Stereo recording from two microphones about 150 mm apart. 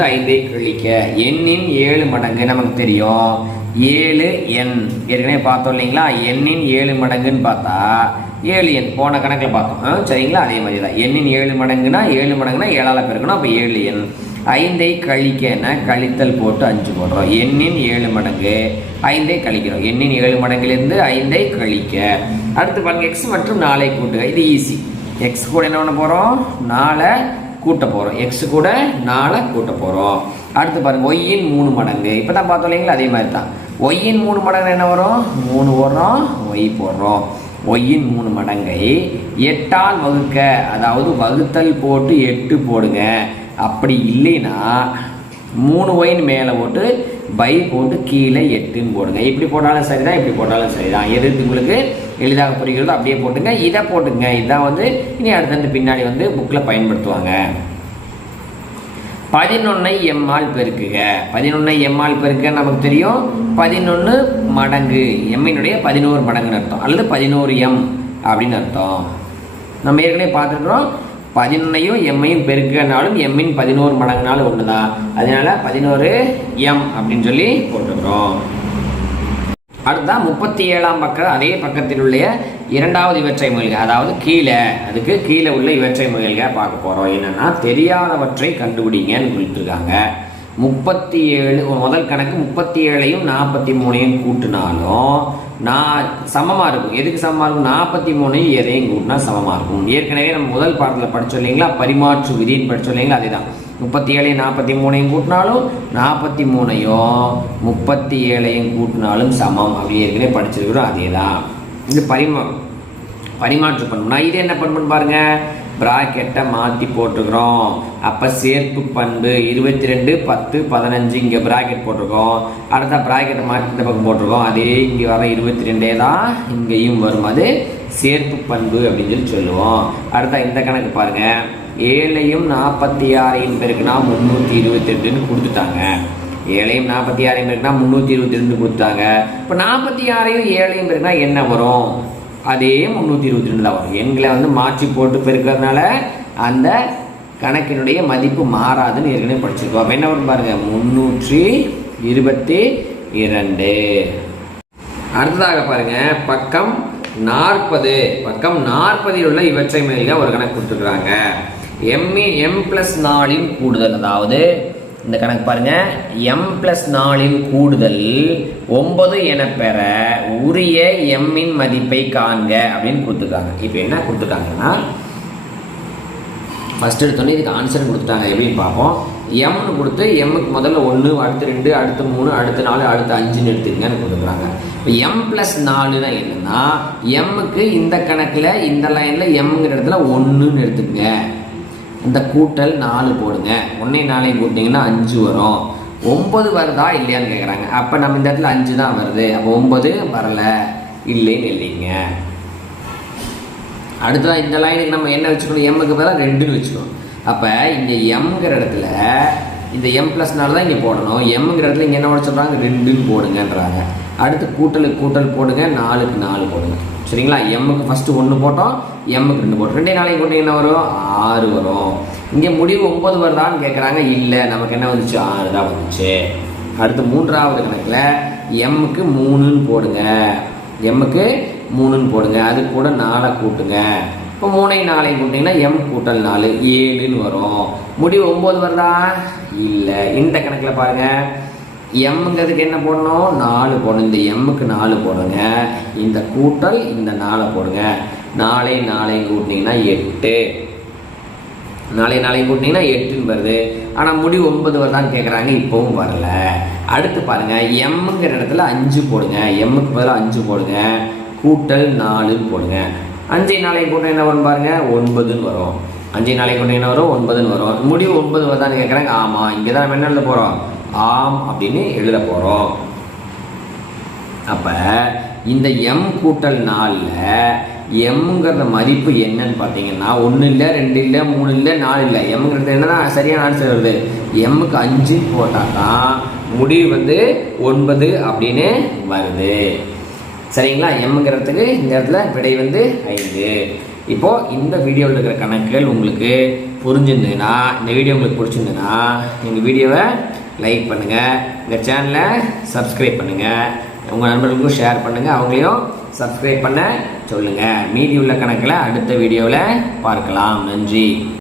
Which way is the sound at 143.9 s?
15° left (ahead or behind).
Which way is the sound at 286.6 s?
10° left (ahead or behind).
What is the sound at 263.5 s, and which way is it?
A man's voice, 15° left (ahead or behind).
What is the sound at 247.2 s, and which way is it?
A man's voice, 20° left (ahead or behind).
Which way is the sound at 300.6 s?
10° left (ahead or behind).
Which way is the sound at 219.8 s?
20° left (ahead or behind).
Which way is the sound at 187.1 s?
30° left (ahead or behind).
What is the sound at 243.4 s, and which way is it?
A man's voice, 20° left (ahead or behind).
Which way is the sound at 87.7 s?
20° left (ahead or behind).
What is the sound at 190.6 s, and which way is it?
Speech, 30° left (ahead or behind).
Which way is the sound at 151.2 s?
15° left (ahead or behind).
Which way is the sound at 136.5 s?
15° left (ahead or behind).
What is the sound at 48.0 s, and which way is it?
A man's voice, 15° left (ahead or behind).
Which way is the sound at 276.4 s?
20° left (ahead or behind).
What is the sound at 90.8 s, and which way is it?
A man's voice, 20° left (ahead or behind).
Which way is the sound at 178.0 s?
25° left (ahead or behind).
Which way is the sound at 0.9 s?
30° left (ahead or behind).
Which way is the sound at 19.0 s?
10° left (ahead or behind).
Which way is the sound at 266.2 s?
10° left (ahead or behind).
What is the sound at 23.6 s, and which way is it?
A man's voice, 10° left (ahead or behind).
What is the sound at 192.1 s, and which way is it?
A man's voice, 25° left (ahead or behind).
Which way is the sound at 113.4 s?
15° left (ahead or behind).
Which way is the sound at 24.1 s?
15° left (ahead or behind).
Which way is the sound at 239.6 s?
20° left (ahead or behind).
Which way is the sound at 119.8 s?
15° left (ahead or behind).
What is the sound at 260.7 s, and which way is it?
A man's voice, 20° left (ahead or behind).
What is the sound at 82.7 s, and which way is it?
Speech, 5° right (ahead or behind).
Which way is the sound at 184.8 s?
25° left (ahead or behind).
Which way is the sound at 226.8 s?
15° left (ahead or behind).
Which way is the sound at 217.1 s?
15° left (ahead or behind).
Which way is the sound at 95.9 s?
15° left (ahead or behind).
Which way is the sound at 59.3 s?
10° left (ahead or behind).